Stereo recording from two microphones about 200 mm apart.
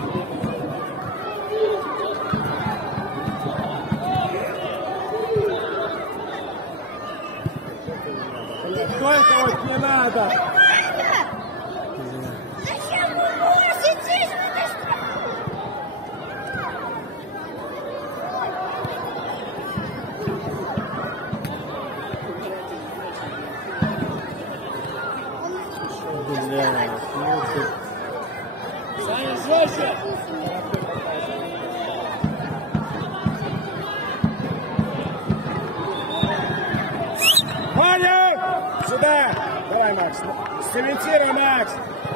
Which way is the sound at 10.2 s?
40° right (ahead or behind).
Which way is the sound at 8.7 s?
40° right (ahead or behind).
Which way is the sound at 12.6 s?
40° right (ahead or behind).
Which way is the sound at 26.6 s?
40° right (ahead or behind).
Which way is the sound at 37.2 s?
30° right (ahead or behind).